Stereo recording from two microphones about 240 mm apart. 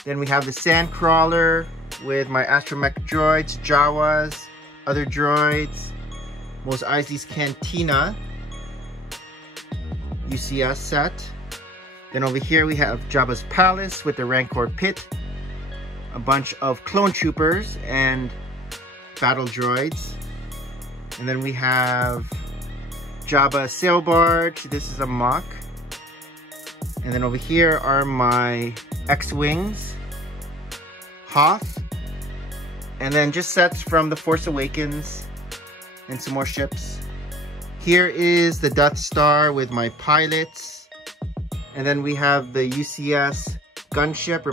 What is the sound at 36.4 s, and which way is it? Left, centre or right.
Speech, centre.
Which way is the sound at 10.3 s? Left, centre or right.
Centre.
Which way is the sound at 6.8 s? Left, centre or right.
Centre.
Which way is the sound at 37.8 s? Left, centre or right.
Centre.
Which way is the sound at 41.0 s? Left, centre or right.
Centre.